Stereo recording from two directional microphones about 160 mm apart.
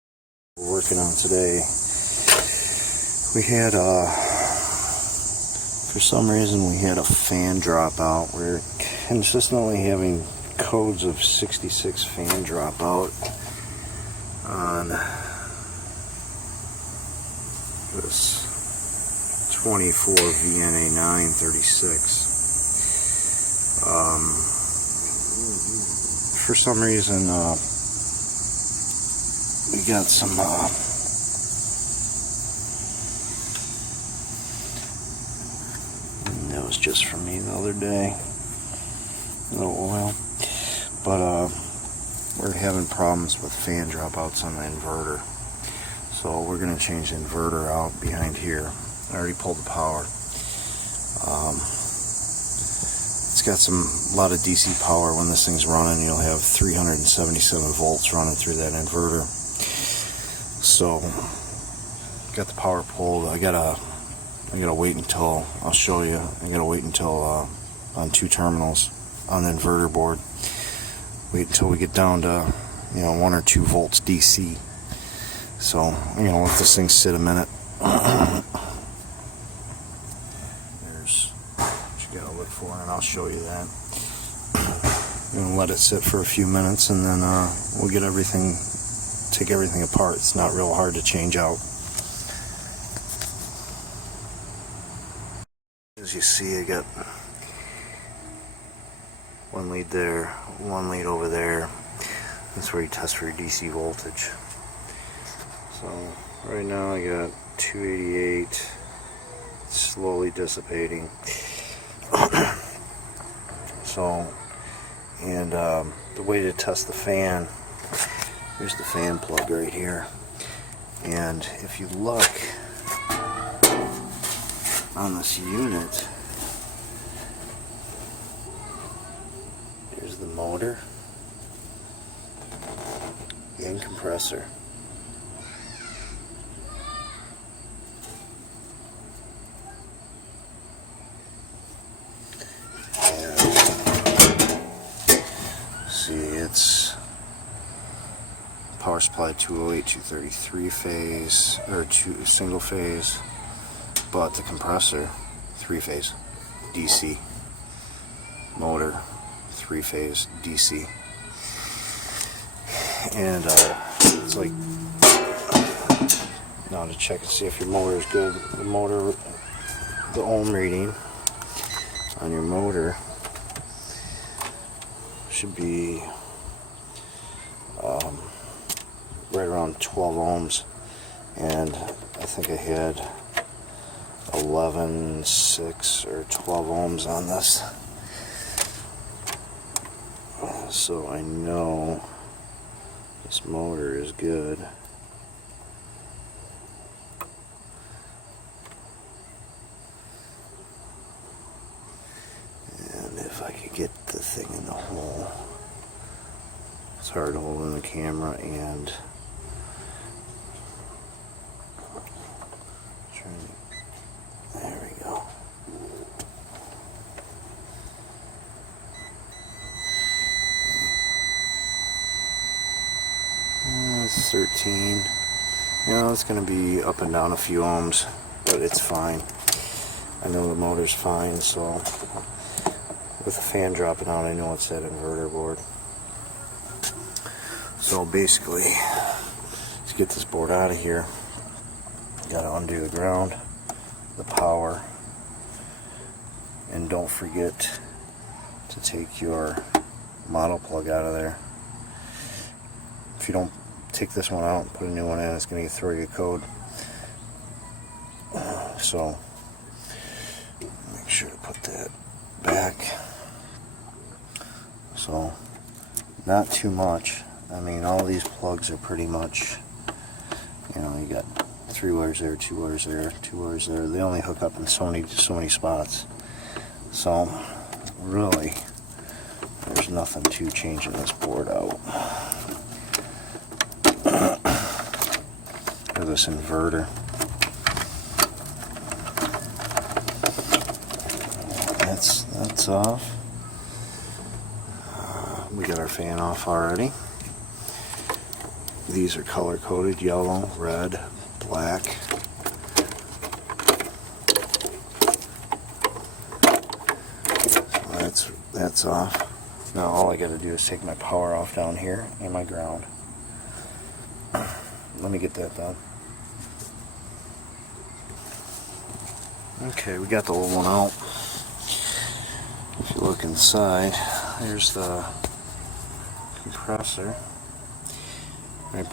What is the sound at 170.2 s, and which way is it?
Speech, centre (ahead or behind).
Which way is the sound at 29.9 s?
5° right (ahead or behind).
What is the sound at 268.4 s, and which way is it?
Speech, 20° right (ahead or behind).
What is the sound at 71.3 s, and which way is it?
Speech, 70° right (ahead or behind).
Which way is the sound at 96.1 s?
20° right (ahead or behind).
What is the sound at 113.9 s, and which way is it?
Speech, 25° right (ahead or behind).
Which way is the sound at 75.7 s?
90° right.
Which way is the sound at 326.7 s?
10° right (ahead or behind).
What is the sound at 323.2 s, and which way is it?
Speech, 35° right (ahead or behind).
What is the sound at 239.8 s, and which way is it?
Speech, 35° right (ahead or behind).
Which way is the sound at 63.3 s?
35° right (ahead or behind).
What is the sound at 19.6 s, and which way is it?
Speech, centre (ahead or behind).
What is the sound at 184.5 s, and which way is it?
Speech, centre (ahead or behind).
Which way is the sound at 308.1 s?
20° left (ahead or behind).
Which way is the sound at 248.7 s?
20° right (ahead or behind).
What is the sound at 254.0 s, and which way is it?
Speech, 15° right (ahead or behind).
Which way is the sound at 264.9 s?
10° right (ahead or behind).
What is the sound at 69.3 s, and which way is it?
Speech, 65° right (ahead or behind).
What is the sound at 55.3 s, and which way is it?
Speech, 45° right (ahead or behind).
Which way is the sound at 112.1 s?
40° right (ahead or behind).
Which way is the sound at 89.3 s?
60° right (ahead or behind).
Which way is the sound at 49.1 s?
5° left (ahead or behind).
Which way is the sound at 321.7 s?
45° right (ahead or behind).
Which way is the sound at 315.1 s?
15° right (ahead or behind).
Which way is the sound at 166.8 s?
5° right (ahead or behind).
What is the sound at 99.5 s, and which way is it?
Speech, 20° right (ahead or behind).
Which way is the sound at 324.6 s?
10° right (ahead or behind).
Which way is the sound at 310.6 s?
15° right (ahead or behind).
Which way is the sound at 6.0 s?
35° right (ahead or behind).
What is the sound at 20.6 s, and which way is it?
Speech, 20° right (ahead or behind).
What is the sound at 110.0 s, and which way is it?
Speech, 20° right (ahead or behind).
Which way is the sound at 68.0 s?
55° right (ahead or behind).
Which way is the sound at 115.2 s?
35° right (ahead or behind).